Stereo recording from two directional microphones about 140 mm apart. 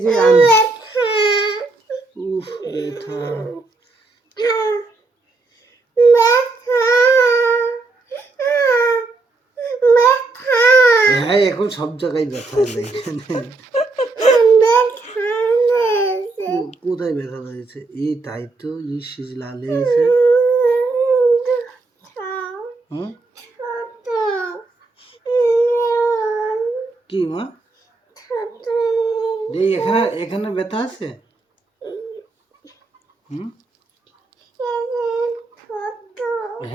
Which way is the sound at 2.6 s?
25° left (ahead or behind).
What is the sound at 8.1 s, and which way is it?
Baby cry, 20° left (ahead or behind).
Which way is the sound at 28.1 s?
25° left (ahead or behind).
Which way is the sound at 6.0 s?
20° left (ahead or behind).